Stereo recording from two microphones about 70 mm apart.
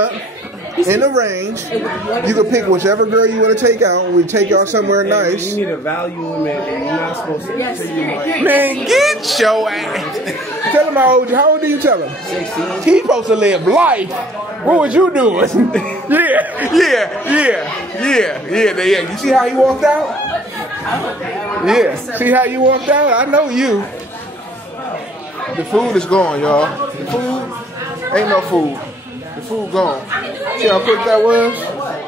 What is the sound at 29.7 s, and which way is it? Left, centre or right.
A man's voice, centre.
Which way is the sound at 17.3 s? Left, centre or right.
Centre.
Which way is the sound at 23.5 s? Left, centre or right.
Centre.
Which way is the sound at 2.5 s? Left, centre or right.
Right.